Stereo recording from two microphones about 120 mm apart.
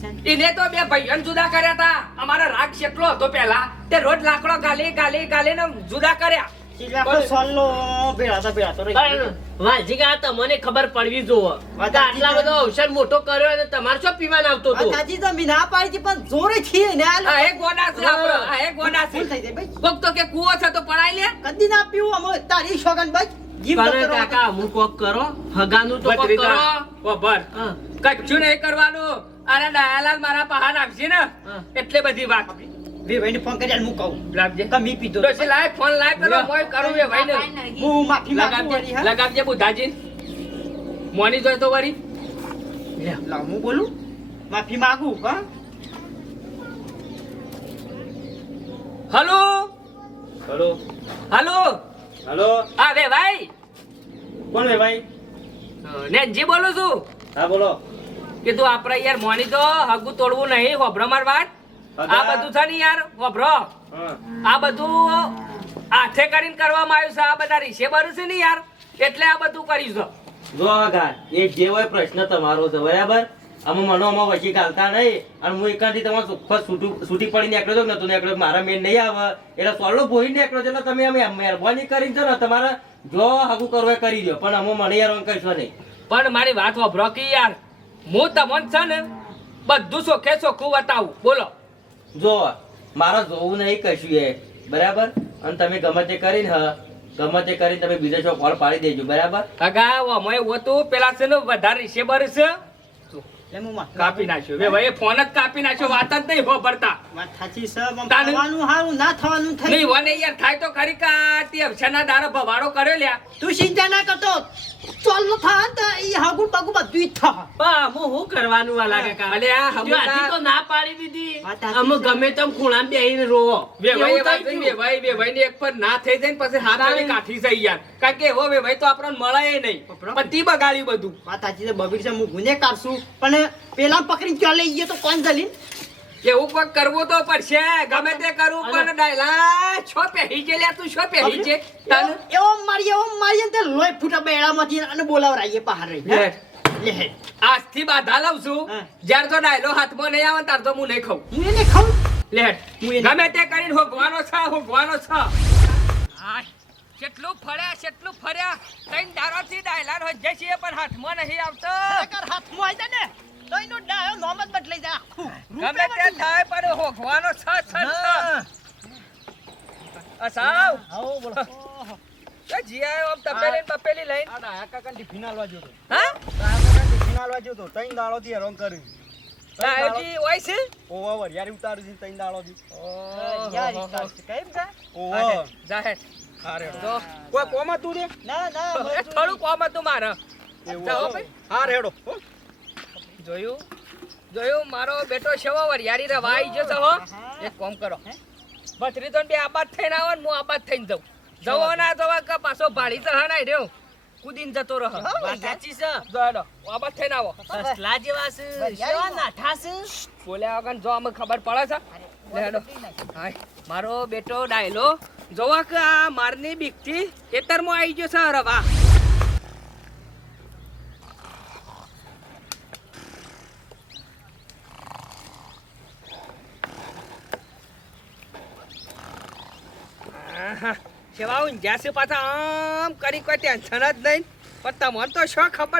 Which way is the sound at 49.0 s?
5° right (ahead or behind).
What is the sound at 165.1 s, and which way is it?
Speech, 5° right (ahead or behind).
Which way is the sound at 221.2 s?
5° right (ahead or behind).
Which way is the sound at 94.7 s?
35° left (ahead or behind).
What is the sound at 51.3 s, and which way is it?
A man's voice, 5° right (ahead or behind).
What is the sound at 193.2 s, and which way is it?
Speech, 5° right (ahead or behind).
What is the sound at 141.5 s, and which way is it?
A woman's voice, centre (ahead or behind).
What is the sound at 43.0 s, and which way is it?
Speech, centre (ahead or behind).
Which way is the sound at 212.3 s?
Centre (ahead or behind).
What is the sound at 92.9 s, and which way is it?
A man's voice, 35° left (ahead or behind).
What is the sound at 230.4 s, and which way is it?
Speech, centre (ahead or behind).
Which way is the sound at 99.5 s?
5° right (ahead or behind).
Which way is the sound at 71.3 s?
35° left (ahead or behind).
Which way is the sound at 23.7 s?
5° left (ahead or behind).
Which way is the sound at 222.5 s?
20° left (ahead or behind).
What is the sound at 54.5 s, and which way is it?
Speech, 40° left (ahead or behind).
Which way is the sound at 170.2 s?
5° right (ahead or behind).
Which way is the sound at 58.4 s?
Centre (ahead or behind).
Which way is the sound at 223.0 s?
5° right (ahead or behind).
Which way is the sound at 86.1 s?
5° right (ahead or behind).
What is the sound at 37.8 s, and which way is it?
Speech, centre (ahead or behind).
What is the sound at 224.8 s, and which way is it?
Roaring cats, 5° right (ahead or behind).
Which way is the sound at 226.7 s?
Centre (ahead or behind).